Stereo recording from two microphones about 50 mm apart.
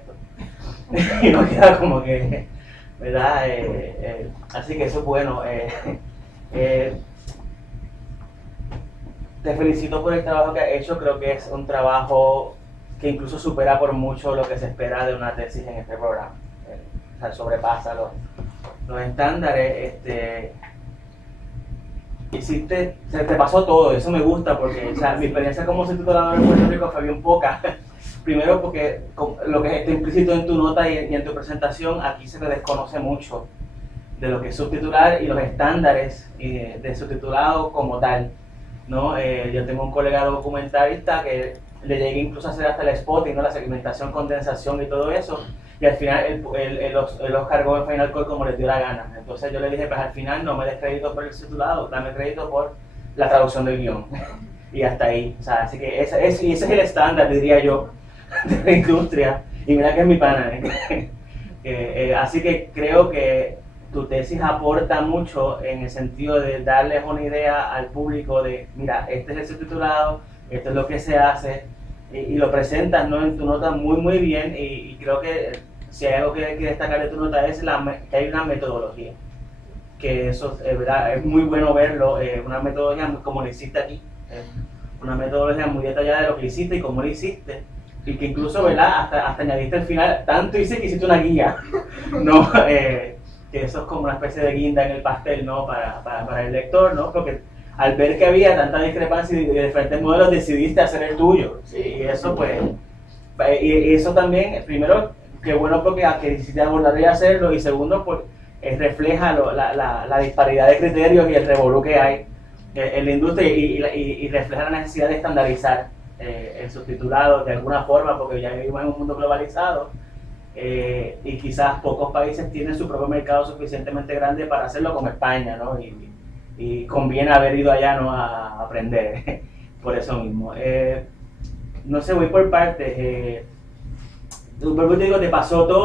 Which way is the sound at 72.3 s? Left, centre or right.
Centre.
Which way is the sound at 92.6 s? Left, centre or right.
Centre.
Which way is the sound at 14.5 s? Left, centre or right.
Centre.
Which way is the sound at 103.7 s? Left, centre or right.
Centre.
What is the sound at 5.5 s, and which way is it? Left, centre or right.
Speech, centre.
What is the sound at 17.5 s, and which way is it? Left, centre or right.
Speech, centre.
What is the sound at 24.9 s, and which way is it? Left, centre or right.
Speech, centre.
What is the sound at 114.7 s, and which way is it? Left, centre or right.
A man's voice, centre.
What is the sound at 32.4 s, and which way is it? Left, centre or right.
Speech, right.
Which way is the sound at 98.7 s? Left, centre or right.
Centre.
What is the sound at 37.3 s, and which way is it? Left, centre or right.
Speech, right.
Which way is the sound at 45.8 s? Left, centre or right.
Centre.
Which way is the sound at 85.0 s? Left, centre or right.
Centre.